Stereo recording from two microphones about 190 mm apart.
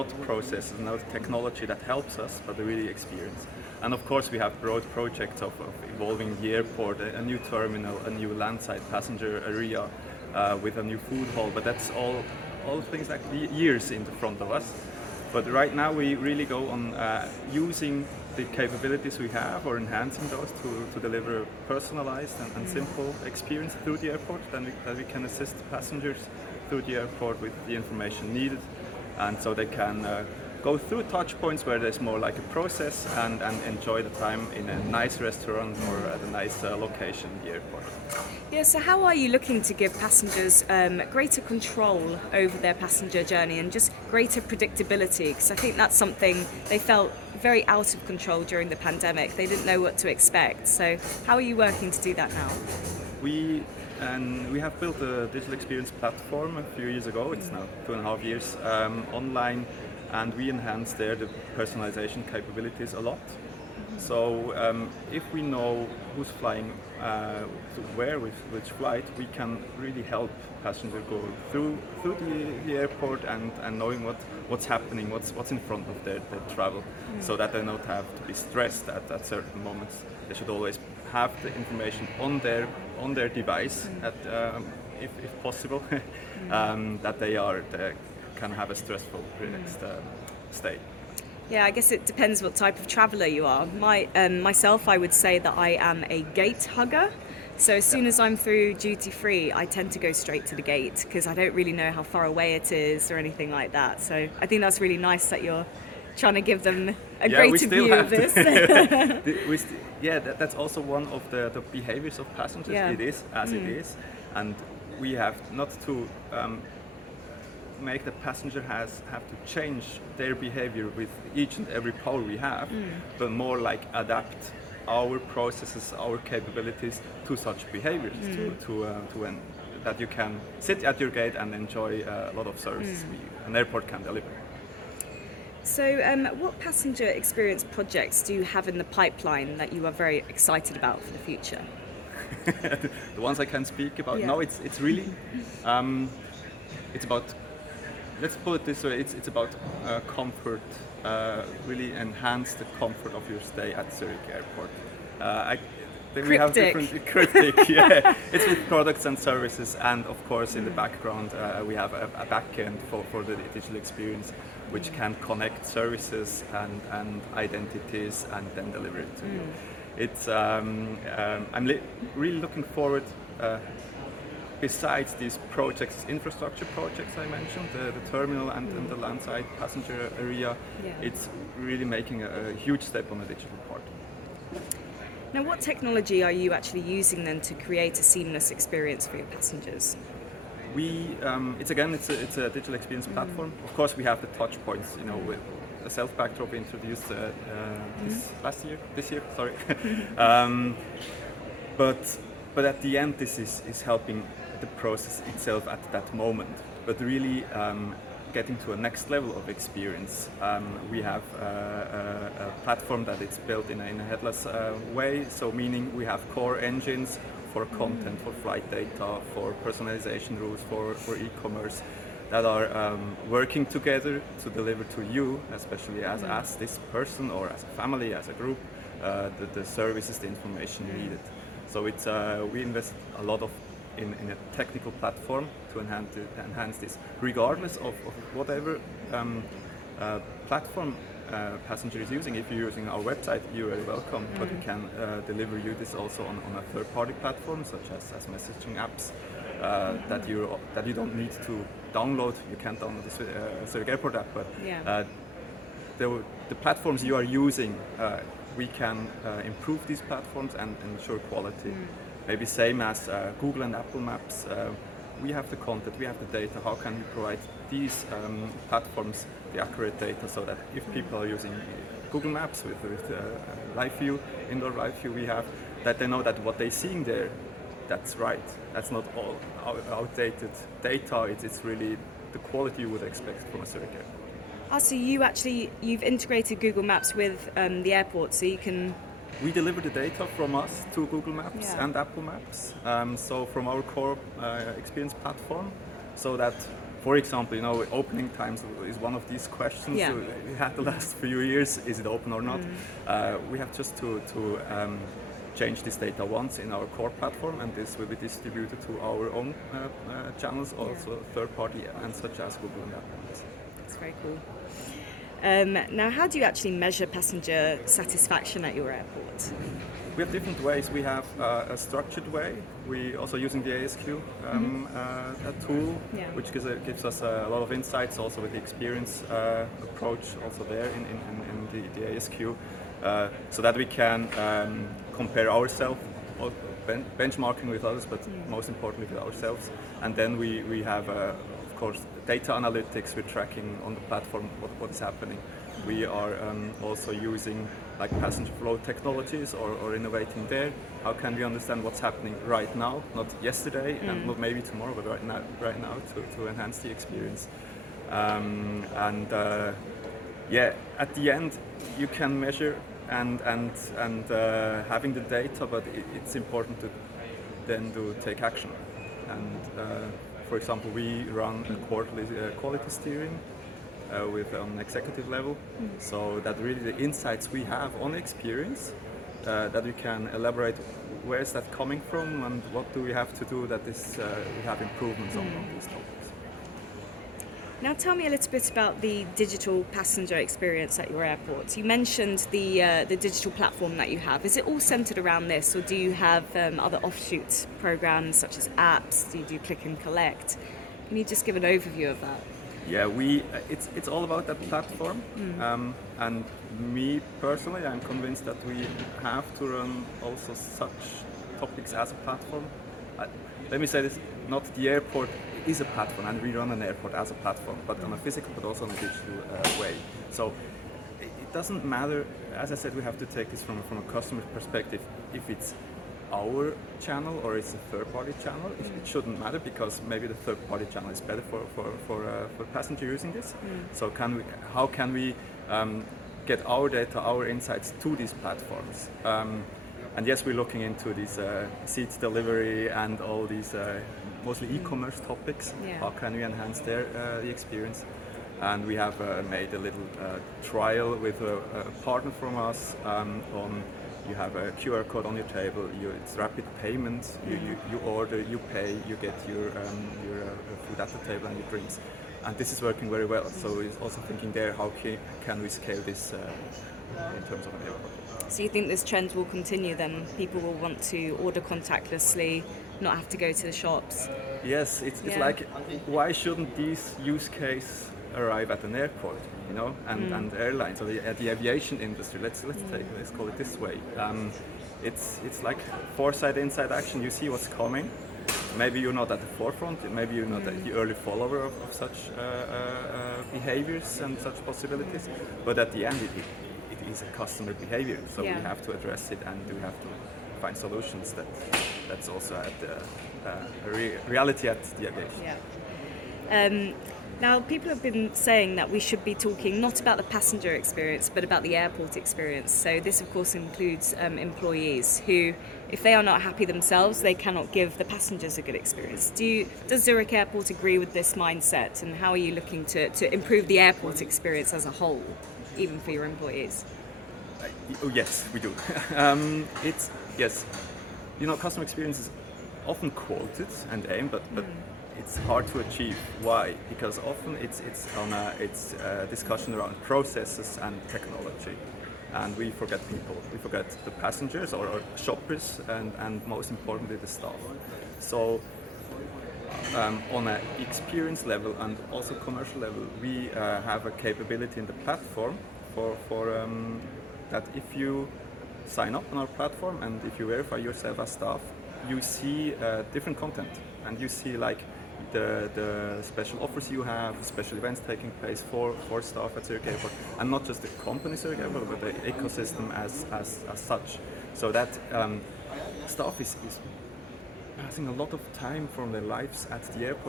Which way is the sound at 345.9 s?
10° left (ahead or behind).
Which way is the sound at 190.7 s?
10° left (ahead or behind).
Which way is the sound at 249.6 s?
10° left (ahead or behind).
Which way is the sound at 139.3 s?
60° left (ahead or behind).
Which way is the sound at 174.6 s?
10° left (ahead or behind).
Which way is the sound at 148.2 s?
5° left (ahead or behind).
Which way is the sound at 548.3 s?
10° left (ahead or behind).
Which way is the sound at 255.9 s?
10° left (ahead or behind).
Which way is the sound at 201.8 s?
10° left (ahead or behind).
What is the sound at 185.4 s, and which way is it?
A woman's voice, 55° left (ahead or behind).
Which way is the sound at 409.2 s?
10° left (ahead or behind).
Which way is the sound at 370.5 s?
10° left (ahead or behind).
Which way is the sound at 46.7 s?
55° left (ahead or behind).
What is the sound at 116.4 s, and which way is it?
A man's voice, 10° left (ahead or behind).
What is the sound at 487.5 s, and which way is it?
Speech, 10° left (ahead or behind).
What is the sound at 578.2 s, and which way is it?
Speech, 10° left (ahead or behind).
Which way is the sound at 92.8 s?
60° left (ahead or behind).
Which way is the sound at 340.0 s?
10° left (ahead or behind).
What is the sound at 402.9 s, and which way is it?
A man's voice, 10° left (ahead or behind).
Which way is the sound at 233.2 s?
10° left (ahead or behind).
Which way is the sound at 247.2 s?
10° left (ahead or behind).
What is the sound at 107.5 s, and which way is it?
Speech, 10° left (ahead or behind).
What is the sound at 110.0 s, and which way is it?
Speech, 10° left (ahead or behind).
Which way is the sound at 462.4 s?
10° left (ahead or behind).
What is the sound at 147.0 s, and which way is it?
Speech, 5° left (ahead or behind).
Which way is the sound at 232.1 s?
10° left (ahead or behind).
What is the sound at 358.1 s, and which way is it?
Speech, 10° left (ahead or behind).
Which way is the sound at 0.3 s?
10° left (ahead or behind).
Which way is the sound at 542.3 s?
10° left (ahead or behind).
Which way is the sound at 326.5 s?
10° left (ahead or behind).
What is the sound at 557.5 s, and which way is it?
Speech, 10° left (ahead or behind).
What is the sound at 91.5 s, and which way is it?
Speech, 55° left (ahead or behind).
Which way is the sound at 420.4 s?
10° left (ahead or behind).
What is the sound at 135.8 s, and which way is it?
A woman's voice, 55° left (ahead or behind).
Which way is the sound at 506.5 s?
45° left (ahead or behind).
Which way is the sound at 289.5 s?
10° left (ahead or behind).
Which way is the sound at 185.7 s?
55° left (ahead or behind).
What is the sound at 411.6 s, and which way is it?
A man's voice, 10° left (ahead or behind).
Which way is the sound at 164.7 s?
10° left (ahead or behind).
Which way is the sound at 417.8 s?
10° left (ahead or behind).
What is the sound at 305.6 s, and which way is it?
Speech, 10° left (ahead or behind).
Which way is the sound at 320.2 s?
10° left (ahead or behind).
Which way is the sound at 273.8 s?
10° left (ahead or behind).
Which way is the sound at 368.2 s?
10° left (ahead or behind).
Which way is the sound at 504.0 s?
10° left (ahead or behind).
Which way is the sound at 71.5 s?
10° left (ahead or behind).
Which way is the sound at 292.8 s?
10° left (ahead or behind).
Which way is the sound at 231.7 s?
10° left (ahead or behind).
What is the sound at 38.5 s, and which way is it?
A woman's voice, 55° left (ahead or behind).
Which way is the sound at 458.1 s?
15° left (ahead or behind).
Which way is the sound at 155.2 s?
10° left (ahead or behind).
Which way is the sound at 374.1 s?
10° left (ahead or behind).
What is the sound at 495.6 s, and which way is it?
Speech, 10° left (ahead or behind).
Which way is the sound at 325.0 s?
10° left (ahead or behind).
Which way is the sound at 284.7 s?
45° left (ahead or behind).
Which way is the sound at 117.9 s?
5° left (ahead or behind).